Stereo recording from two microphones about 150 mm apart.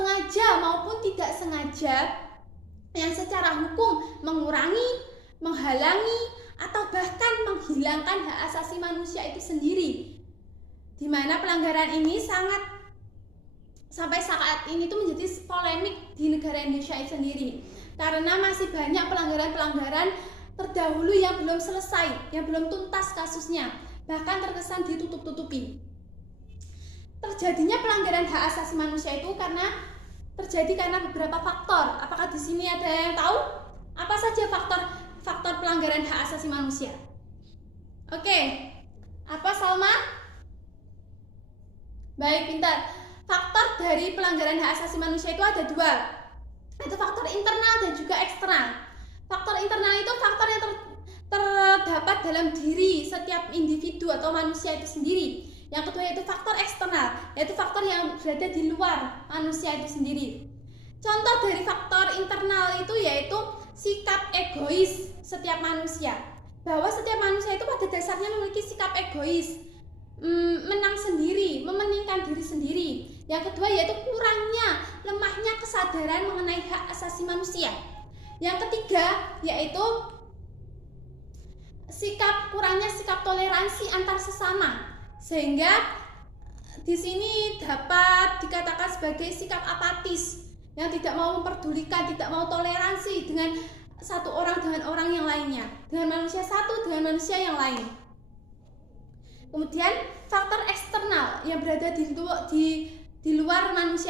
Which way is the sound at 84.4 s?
30° left (ahead or behind).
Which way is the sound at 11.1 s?
30° left (ahead or behind).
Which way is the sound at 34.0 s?
30° left (ahead or behind).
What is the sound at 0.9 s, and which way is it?
A woman's voice, 30° left (ahead or behind).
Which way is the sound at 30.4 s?
30° left (ahead or behind).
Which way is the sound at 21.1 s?
25° left (ahead or behind).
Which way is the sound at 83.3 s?
25° left (ahead or behind).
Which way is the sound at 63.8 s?
30° left (ahead or behind).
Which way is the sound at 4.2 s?
30° left (ahead or behind).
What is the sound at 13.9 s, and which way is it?
A woman's voice, 30° left (ahead or behind).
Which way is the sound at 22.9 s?
30° left (ahead or behind).